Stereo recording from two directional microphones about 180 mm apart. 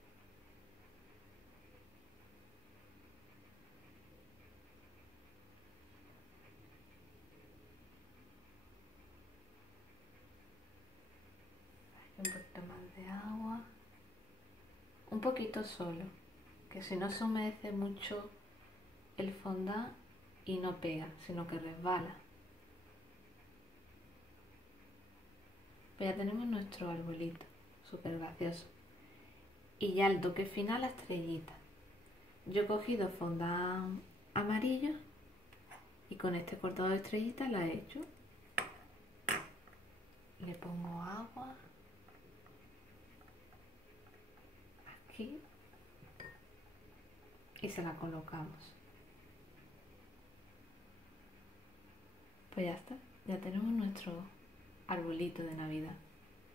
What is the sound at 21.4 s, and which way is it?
Speech, 25° left (ahead or behind).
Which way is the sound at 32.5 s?
30° left (ahead or behind).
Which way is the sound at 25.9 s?
30° left (ahead or behind).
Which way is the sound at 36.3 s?
35° left (ahead or behind).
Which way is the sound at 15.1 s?
20° left (ahead or behind).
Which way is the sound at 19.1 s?
25° left (ahead or behind).